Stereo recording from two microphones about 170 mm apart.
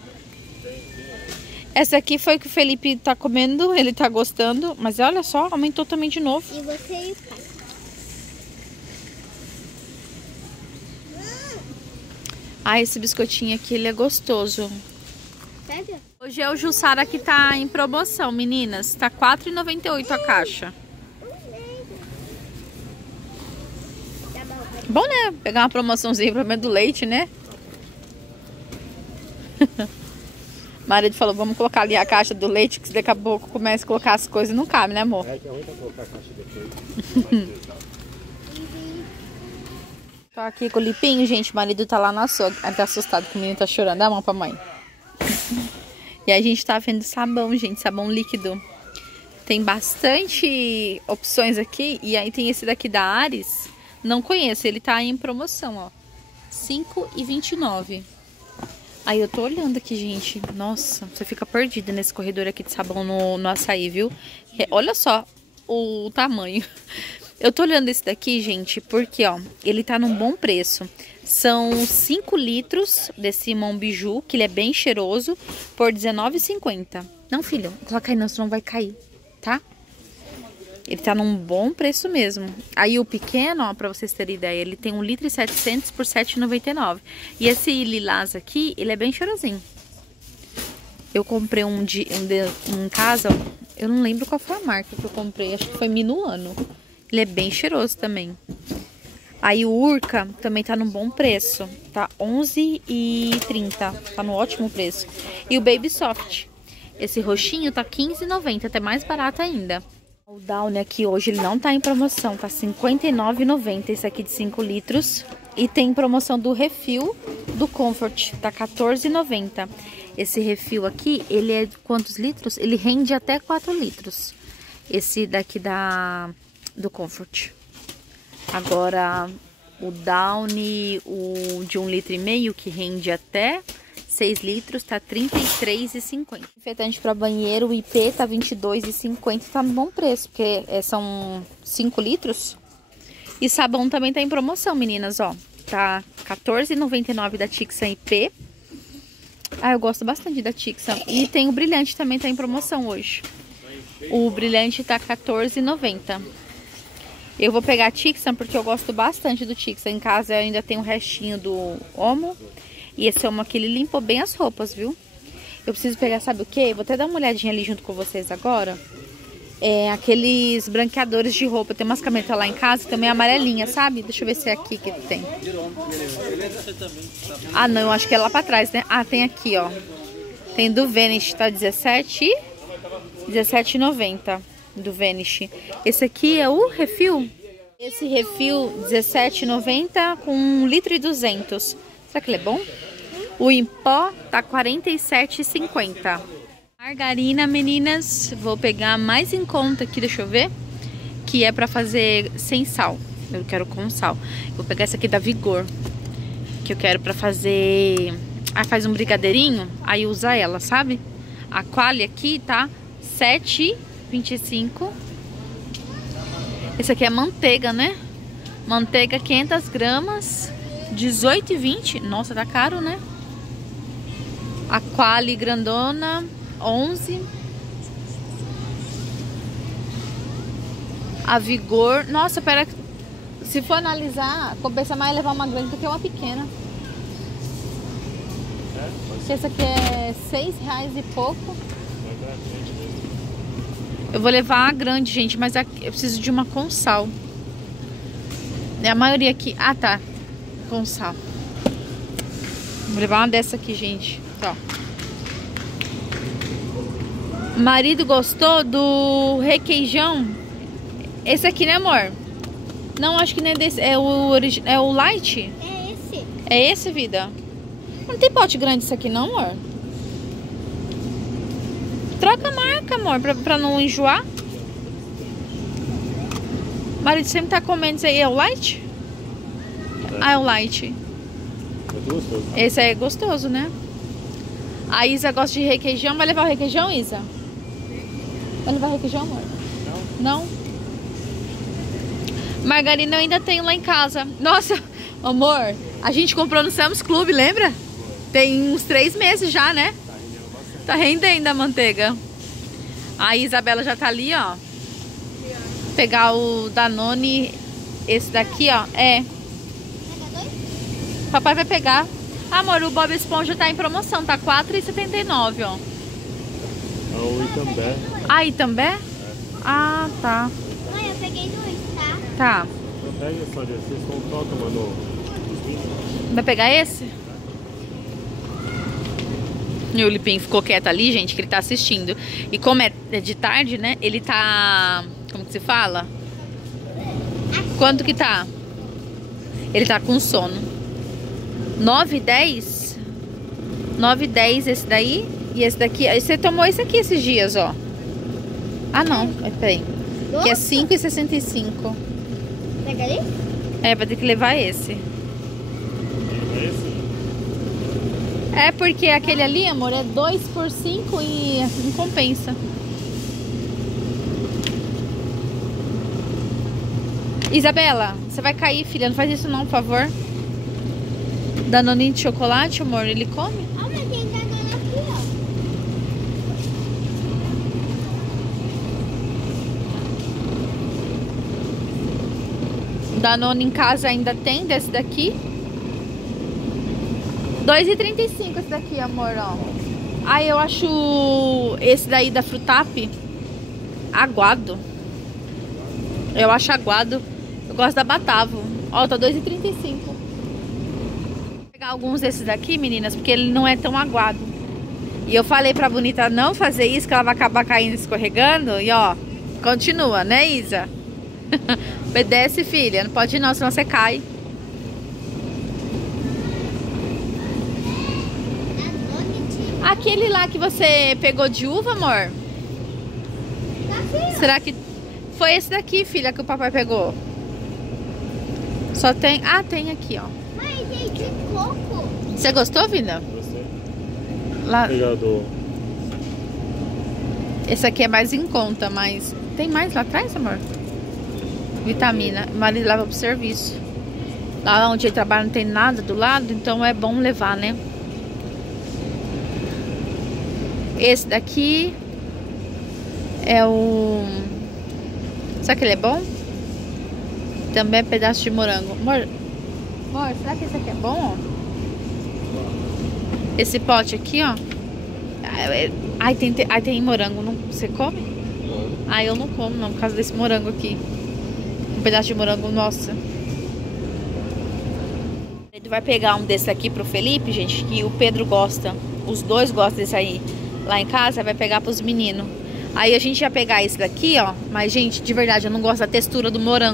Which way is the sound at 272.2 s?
10° right (ahead or behind).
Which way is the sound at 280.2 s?
10° right (ahead or behind).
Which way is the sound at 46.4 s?
15° right (ahead or behind).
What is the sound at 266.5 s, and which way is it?
Speech, 10° right (ahead or behind).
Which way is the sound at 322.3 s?
20° right (ahead or behind).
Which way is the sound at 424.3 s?
20° right (ahead or behind).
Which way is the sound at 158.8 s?
20° right (ahead or behind).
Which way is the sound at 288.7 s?
30° right (ahead or behind).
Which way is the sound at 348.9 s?
15° right (ahead or behind).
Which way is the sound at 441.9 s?
20° right (ahead or behind).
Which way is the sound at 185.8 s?
10° right (ahead or behind).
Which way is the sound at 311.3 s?
10° right (ahead or behind).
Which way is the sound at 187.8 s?
25° right (ahead or behind).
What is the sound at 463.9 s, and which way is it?
A woman's voice, 10° right (ahead or behind).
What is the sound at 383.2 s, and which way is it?
A woman's voice, 20° right (ahead or behind).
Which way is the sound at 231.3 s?
20° right (ahead or behind).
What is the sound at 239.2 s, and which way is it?
A woman's voice, 30° right (ahead or behind).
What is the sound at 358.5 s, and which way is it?
Speech, 20° right (ahead or behind).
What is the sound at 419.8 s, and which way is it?
A woman's voice, 25° right (ahead or behind).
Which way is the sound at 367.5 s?
20° right (ahead or behind).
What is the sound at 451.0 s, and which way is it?
Speech, 15° right (ahead or behind).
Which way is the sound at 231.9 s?
20° right (ahead or behind).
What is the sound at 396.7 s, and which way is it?
Speech, 10° right (ahead or behind).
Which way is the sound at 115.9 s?
15° right (ahead or behind).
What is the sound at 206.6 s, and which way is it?
Speech, 5° right (ahead or behind).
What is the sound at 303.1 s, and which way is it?
Speech, 15° right (ahead or behind).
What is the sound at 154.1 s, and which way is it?
Speech, 5° right (ahead or behind).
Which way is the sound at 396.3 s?
25° right (ahead or behind).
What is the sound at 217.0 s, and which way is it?
Speech, 10° right (ahead or behind).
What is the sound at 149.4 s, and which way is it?
Speech, 20° right (ahead or behind).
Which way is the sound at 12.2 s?
15° right (ahead or behind).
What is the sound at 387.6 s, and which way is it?
Speech, 15° right (ahead or behind).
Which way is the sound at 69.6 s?
5° right (ahead or behind).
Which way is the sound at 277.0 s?
10° right (ahead or behind).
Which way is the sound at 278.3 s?
10° right (ahead or behind).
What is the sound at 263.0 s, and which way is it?
Speech, 30° right (ahead or behind).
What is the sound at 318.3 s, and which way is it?
Speech, 5° right (ahead or behind).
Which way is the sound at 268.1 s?
25° right (ahead or behind).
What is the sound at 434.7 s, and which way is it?
Speech, 15° right (ahead or behind).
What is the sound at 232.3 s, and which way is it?
A woman's voice, 20° right (ahead or behind).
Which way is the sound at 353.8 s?
10° right (ahead or behind).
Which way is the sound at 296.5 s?
10° right (ahead or behind).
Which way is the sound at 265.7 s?
60° right (ahead or behind).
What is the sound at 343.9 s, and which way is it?
Speech, 5° right (ahead or behind).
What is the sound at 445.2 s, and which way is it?
Speech, 20° right (ahead or behind).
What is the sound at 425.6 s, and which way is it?
A woman's voice, 15° right (ahead or behind).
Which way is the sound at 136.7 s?
20° right (ahead or behind).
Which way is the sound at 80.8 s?
5° right (ahead or behind).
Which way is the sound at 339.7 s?
10° right (ahead or behind).